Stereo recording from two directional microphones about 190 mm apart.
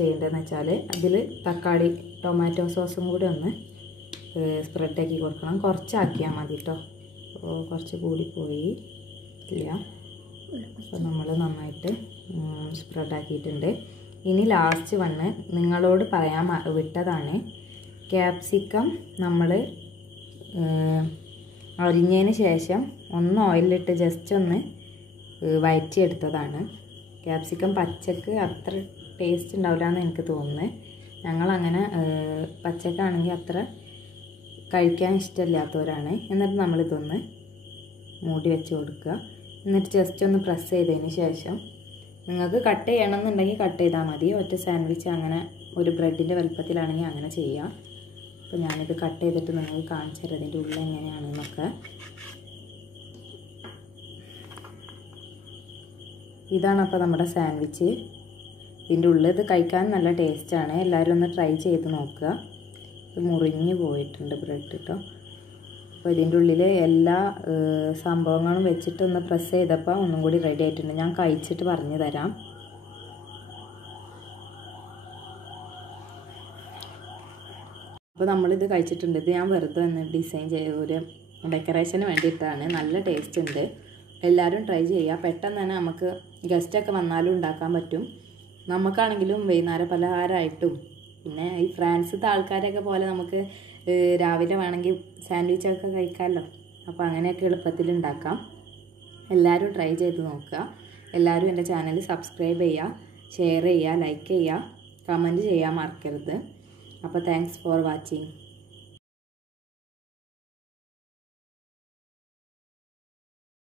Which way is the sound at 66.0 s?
20° left (ahead or behind).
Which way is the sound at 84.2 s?
25° right (ahead or behind).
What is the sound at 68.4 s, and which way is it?
A woman's voice, 25° left (ahead or behind).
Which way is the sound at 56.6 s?
20° left (ahead or behind).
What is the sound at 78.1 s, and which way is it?
A woman's voice, 25° right (ahead or behind).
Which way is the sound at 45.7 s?
30° left (ahead or behind).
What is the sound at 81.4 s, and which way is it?
A woman's voice, 25° right (ahead or behind).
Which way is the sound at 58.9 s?
20° left (ahead or behind).